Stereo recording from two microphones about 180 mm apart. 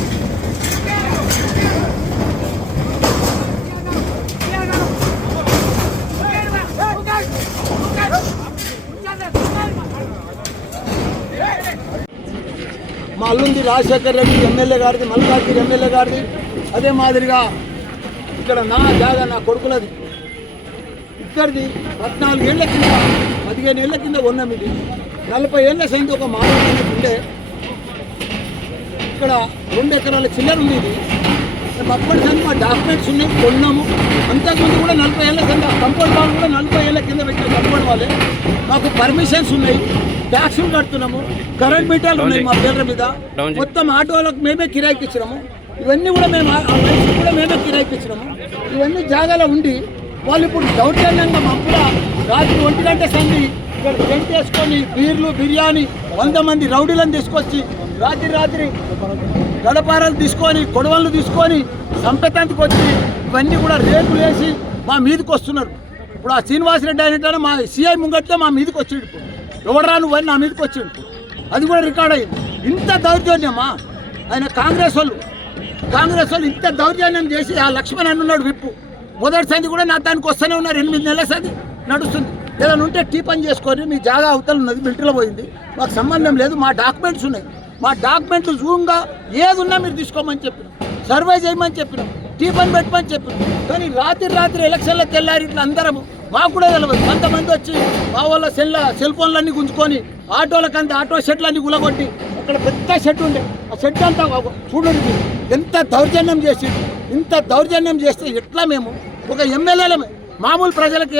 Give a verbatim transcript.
మా అల్లుంది రాజశేఖర్ రెడ్డి ఎమ్మెల్యే గారిది, మల్కాజ్గిరి ఎమ్మెల్యే గారిది. అదే మాదిరిగా ఇక్కడ నా జాగా నా కొడుకులది, ఇక్కడిది పద్నాలుగు ఏళ్ల కింద పదిహేను ఏళ్ల కింద ఉన్నాం. ఇది నలభై ఏళ్ల సైతం ఒక మానవుడు ఉండే ఇక్కడ రెండు ఎకరాల చిల్లర ఉంది. ఇది మేము అప్పటి సైతం మా డాక్యుమెంట్స్ ఉన్నాయి, కొన్నాము. అంతకుముందు కూడా నలభై ఏళ్ల కింద కంపౌండ్ వాళ్ళు కూడా నలభై ఏళ్ల కింద పెట్టిన కంపౌండ్ వాళ్ళే. మాకు పర్మిషన్స్ ఉన్నాయి, ట్యాక్సులు కడుతున్నాము, కరెంట్ మీటర్లు ఉన్నాయి మా పేర్ల మీద. మొత్తం ఆటోలకు మేమే కిరాయికి ఇచ్చినాము. ఇవన్నీ కూడా మేము లైఫ్ కూడా మేమే కిరాయికి ఇచ్చినాము. ఇవన్నీ జాగాలో ఉండి వాళ్ళు ఇప్పుడు దౌర్జన్యంగా మప్పుల రాత్రి ఒంటి గంట సంది ఇక్కడ టెంట్ వేసుకొని బీర్లు బిర్యానీ వంద మంది రౌడీలను తీసుకొచ్చి రాత్రి రాత్రి గడపారాలు తీసుకొని కొడవళ్ళు తీసుకొని సంపెతానికి వచ్చి ఇవన్నీ కూడా రేపులు వేసి మా మీదకి వస్తున్నారు. ఇప్పుడు ఆ శ్రీనివాసరెడ్డి అయినట్టు మా సిఐ ముంగట్లో మా మీదకి వచ్చిండు. ఇప్పుడు ఎవడరా నువ్వు అని నా మీదకి వచ్చిండు. అది కూడా రికార్డ్ అయింది. ఇంత దౌర్జన్యమా ఆయన కాంగ్రెస్ వాళ్ళు కాంగ్రెస్ వాళ్ళు ఇంత దౌర్జన్యం చేసి ఆ లక్ష్మణ్ అన్నాడు విప్పు మొదటి సంది కూడా నా దానికి వస్తూనే ఉన్నారు. ఎనిమిది నెలల సంది నడుస్తుంది. ఏదైనా ఉంటే టీ పని చేసుకొని మీ జాగా అవతల ఉన్నది మిలిటరీలో పోయింది, మాకు సంబంధం లేదు, మా డాక్యుమెంట్స్ ఉన్నాయి, మా డాక్యుమెంట్లు జూమ్గా ఏది ఉన్నా మీరు తీసుకోమని చెప్పినాం, సర్వే చేయమని చెప్పినాం, టీ పని పెట్టమని చెప్పినాం. కానీ రాత్రి రాత్రి ఎలక్షన్లో తెల్లారి ఇట్లా అందరము మాకు కూడా తెలియదు. కొంతమంది వచ్చి మా వాళ్ళ సెల్ సెల్ ఫోన్లన్నీ గుంజుకొని ఆటోలకంతా ఆటో షెట్లన్నీ గులగొట్టి అక్కడ పెద్ద షెడ్ ఉండే ఆ షెడ్ అంతా చూడండి ఎంత దౌర్జన్యం చేసి ఇంత దౌర్జన్యం చేస్తే ఎట్లా మేము ఒక ఎమ్మెల్యేలమే మామూలు ప్రజలకి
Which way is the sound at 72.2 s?
20° right (ahead or behind).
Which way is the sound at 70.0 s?
15° right (ahead or behind).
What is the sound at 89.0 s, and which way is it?
A man's voice, 5° left (ahead or behind).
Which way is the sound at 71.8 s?
Centre (ahead or behind).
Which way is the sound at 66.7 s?
5° left (ahead or behind).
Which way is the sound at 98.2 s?
5° left (ahead or behind).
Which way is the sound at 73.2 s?
5° left (ahead or behind).